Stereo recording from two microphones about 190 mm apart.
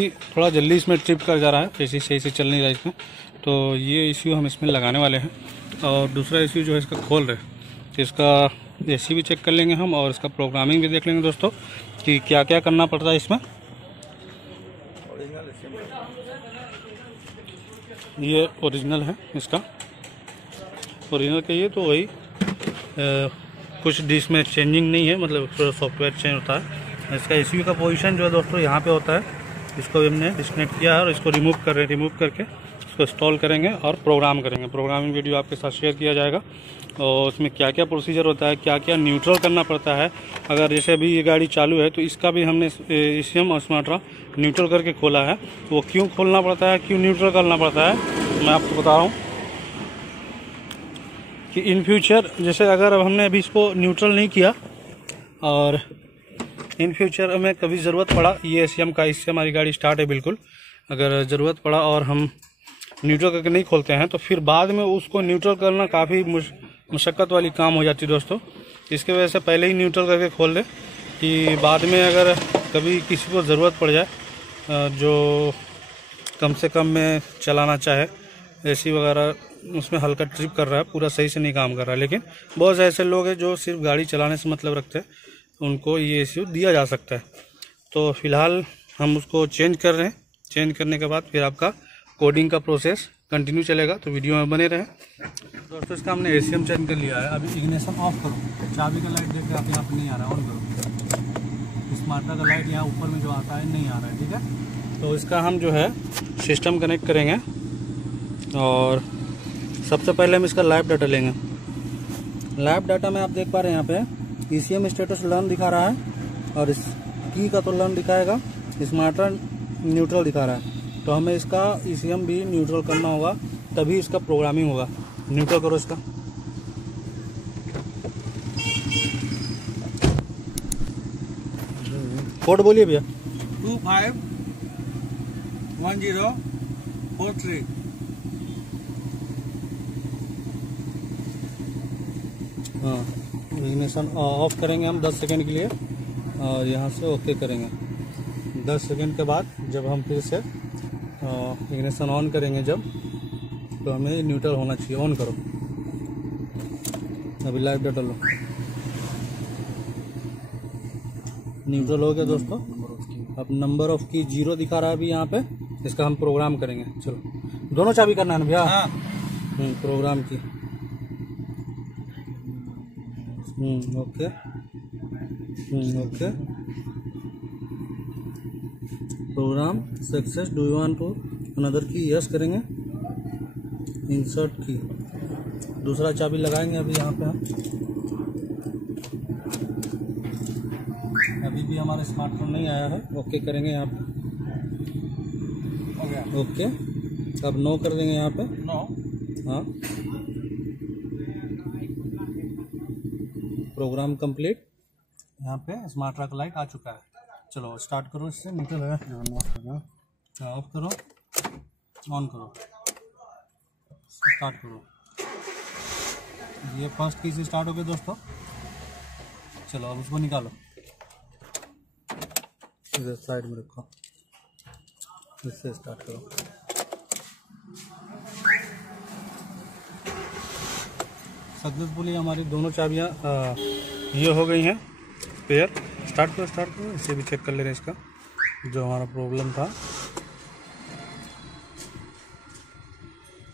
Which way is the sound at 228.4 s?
40° right (ahead or behind).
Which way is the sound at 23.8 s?
15° left (ahead or behind).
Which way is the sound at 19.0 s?
15° left (ahead or behind).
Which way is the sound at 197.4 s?
30° left (ahead or behind).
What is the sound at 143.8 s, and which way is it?
Speech, 25° left (ahead or behind).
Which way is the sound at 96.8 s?
25° left (ahead or behind).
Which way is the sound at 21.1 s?
20° left (ahead or behind).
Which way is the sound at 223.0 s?
15° left (ahead or behind).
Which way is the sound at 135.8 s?
55° right (ahead or behind).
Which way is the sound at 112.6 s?
Centre (ahead or behind).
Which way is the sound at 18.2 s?
35° left (ahead or behind).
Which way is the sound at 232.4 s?
10° left (ahead or behind).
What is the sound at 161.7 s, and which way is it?
Speech, 25° left (ahead or behind).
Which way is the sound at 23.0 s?
25° left (ahead or behind).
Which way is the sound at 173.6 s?
20° left (ahead or behind).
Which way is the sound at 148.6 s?
25° left (ahead or behind).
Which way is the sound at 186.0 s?
35° left (ahead or behind).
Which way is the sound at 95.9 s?
10° left (ahead or behind).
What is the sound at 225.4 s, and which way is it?
Speech, 10° left (ahead or behind).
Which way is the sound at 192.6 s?
30° left (ahead or behind).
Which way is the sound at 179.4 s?
25° left (ahead or behind).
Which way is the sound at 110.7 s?
Centre (ahead or behind).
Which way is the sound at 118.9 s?
10° left (ahead or behind).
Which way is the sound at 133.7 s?
50° right (ahead or behind).